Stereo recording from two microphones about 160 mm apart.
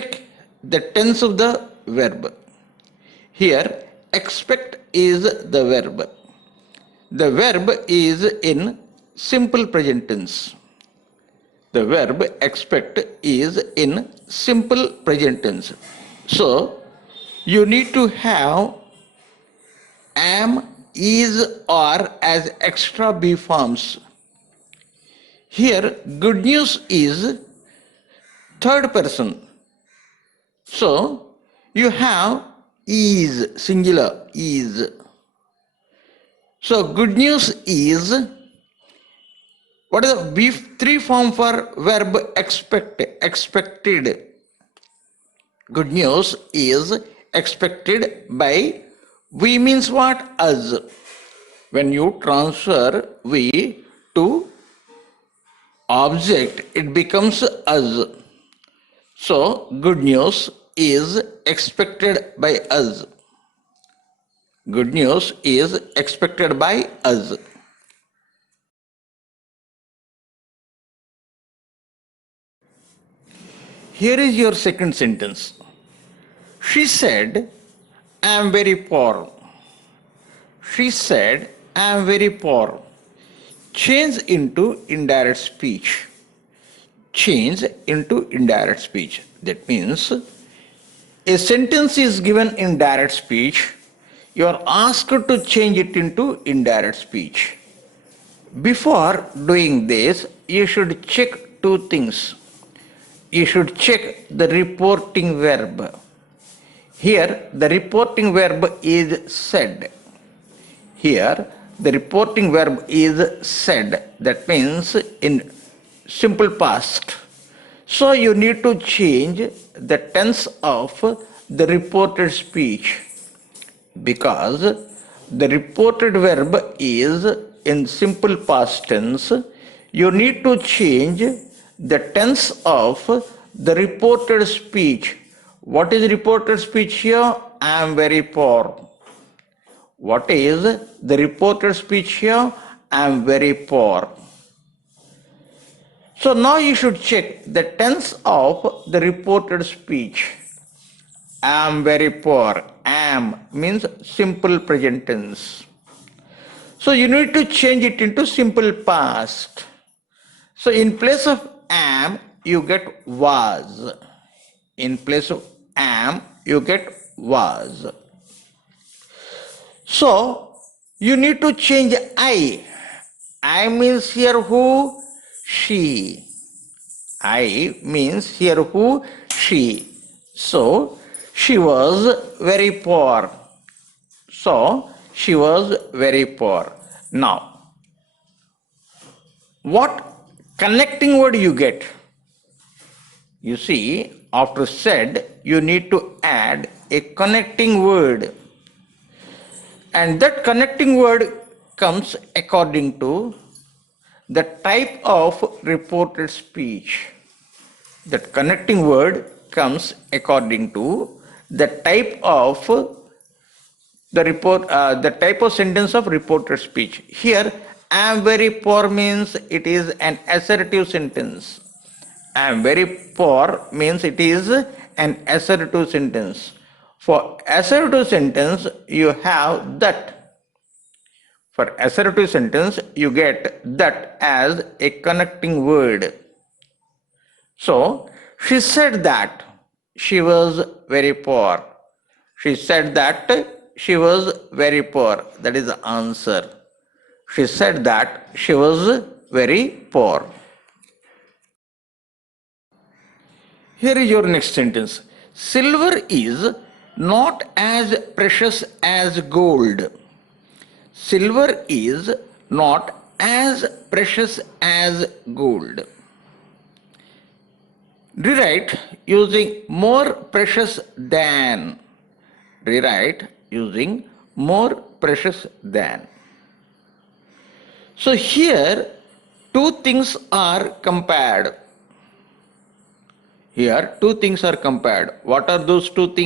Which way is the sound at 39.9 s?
25° right (ahead or behind).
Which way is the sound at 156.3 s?
15° right (ahead or behind).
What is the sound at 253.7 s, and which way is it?
A man's voice, 20° right (ahead or behind).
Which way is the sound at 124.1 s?
15° right (ahead or behind).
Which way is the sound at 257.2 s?
35° right (ahead or behind).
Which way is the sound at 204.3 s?
15° right (ahead or behind).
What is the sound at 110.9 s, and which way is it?
A man's voice, 15° right (ahead or behind).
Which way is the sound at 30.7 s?
30° right (ahead or behind).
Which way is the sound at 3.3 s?
25° right (ahead or behind).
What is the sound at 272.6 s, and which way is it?
Speech, 30° right (ahead or behind).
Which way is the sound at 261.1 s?
30° right (ahead or behind).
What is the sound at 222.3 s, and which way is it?
Speech, 15° right (ahead or behind).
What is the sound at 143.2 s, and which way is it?
Speech, 20° right (ahead or behind).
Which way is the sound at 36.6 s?
25° right (ahead or behind).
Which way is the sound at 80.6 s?
25° right (ahead or behind).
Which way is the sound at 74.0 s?
20° right (ahead or behind).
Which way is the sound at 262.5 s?
30° right (ahead or behind).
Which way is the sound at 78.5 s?
30° right (ahead or behind).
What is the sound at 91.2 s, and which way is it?
Speech, 25° right (ahead or behind).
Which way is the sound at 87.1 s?
35° right (ahead or behind).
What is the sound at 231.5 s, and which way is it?
Speech, 15° right (ahead or behind).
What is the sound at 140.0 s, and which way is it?
Speech, 20° right (ahead or behind).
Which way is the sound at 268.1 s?
30° right (ahead or behind).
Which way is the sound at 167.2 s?
20° right (ahead or behind).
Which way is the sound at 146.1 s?
15° right (ahead or behind).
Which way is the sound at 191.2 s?
20° right (ahead or behind).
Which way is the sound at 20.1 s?
30° right (ahead or behind).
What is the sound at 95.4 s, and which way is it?
Speech, 25° right (ahead or behind).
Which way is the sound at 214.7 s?
15° right (ahead or behind).